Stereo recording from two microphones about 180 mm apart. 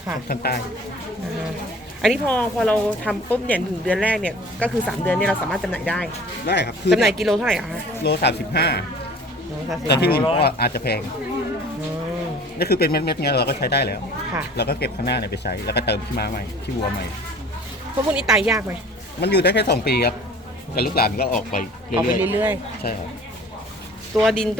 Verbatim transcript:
ค่ะทางใต้อันนี้พอพอเราทำปุ๊บเนี่ยหนึ่งเดือนแรกเนี่ยก็คือสามเดือนเนี่ยเราสามารถจำหน่ายได้ได้ครับจำหน่ายกิโลเท่าไหร่คะโลสามสิบห้าแต่ที่อื่นก็อาจจะแพงนี่คือเป็นเม็ดๆเงี้ยเราก็ใช้ได้แล้วเราก็เก็บข้างหน้าเนี่ยไปใช้แล้วก็เติมที่ม้าใหม่ที่วัวใหม่พวกพวกนี้ตายยากไหมมันอยู่ได้แค่สองปีครับแต่ลูกหลานก็ออกไปเรื่อยๆใช่ครับตัวดิน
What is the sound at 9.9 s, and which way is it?
Speech, 65° left (ahead or behind).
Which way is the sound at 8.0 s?
65° left (ahead or behind).